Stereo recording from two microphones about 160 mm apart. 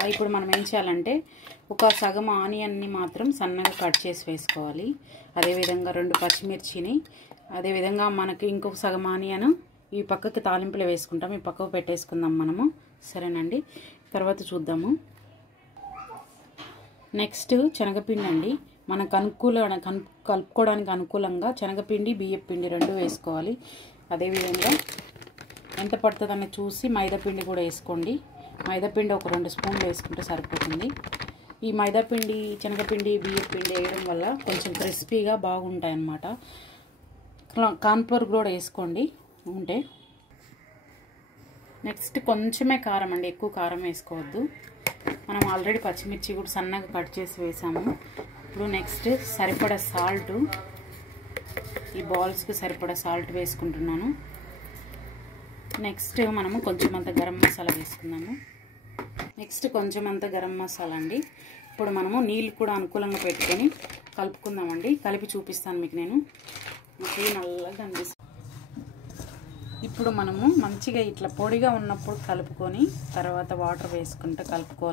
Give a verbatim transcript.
ఇప్పుడు మనం ఏం చేయాలంటే ఒక సగం ఆనియన్ని మాత్రం సన్నగా కట్ చేసి వేసుకోవాలి. అదేవిధంగా రెండు పచ్చిమిర్చిని, అదేవిధంగా మనకి ఇంకొక సగం ఆనియన్ ఈ పక్కకి తాలింపులో వేసుకుంటాం. ఈ పక్కకు పెట్టేసుకుందాం మనము. సరేనండి, తర్వాత చూద్దాము. నెక్స్ట్ శనగపిండి అండి. మనకు అనుకూల కలుపుకోవడానికి అనుకూలంగా శనగపిండి బియ్యం పిండి రెండు వేసుకోవాలి. అదేవిధంగా ఎంత పడుతుందని చూసి మైదాపిండి కూడా వేసుకోండి. మైదాపిండి ఒక రెండు స్పూన్లు వేసుకుంటే సరిపోతుంది. ఈ మైదాపిండి శనగపిండి బియ్యం పిండి వేయడం వల్ల కొంచెం క్రిస్పీగా బాగుంటాయి అన్నమాట. కార్న్ఫ్లోర్ కూడా వేసుకోండి ఉంటే. నెక్స్ట్ కొంచెమే కారం అండి, ఎక్కువ కారం వేసుకోవద్దు. మనం ఆల్రెడీ పచ్చిమిర్చి కూడా సన్నగా కట్ చేసి వేసాము. ఇప్పుడు నెక్స్ట్ సరిపడా సాల్ట్, ఈ బాల్స్కి సరిపడా సాల్ట్ వేసుకుంటున్నాను. నెక్స్ట్ మనము కొంచెం అంత గరం మసాలా వేసుకుందాము. నెక్స్ట్ కొంచెం అంత గరం మసాలా అండి. ఇప్పుడు మనము నీళ్ళు కూడా అనుకూలంగా పెట్టుకొని కలుపుకుందామండి. కలిపి చూపిస్తాను మీకు నేను. మనకి నల్లగా కనిపిస్తుంది. ఇప్పుడు మనము మంచిగా ఇట్లా పొడిగా ఉన్నప్పుడు కలుపుకొని తర్వాత వాటర్ వేసుకుంటే కలుపుకోవాలి.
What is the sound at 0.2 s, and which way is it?
Speech, 50° left (ahead or behind).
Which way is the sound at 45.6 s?
45° left (ahead or behind).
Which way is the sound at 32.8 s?
90° left.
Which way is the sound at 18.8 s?
40° left (ahead or behind).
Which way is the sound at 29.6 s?
90° left.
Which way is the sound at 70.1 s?
60° left (ahead or behind).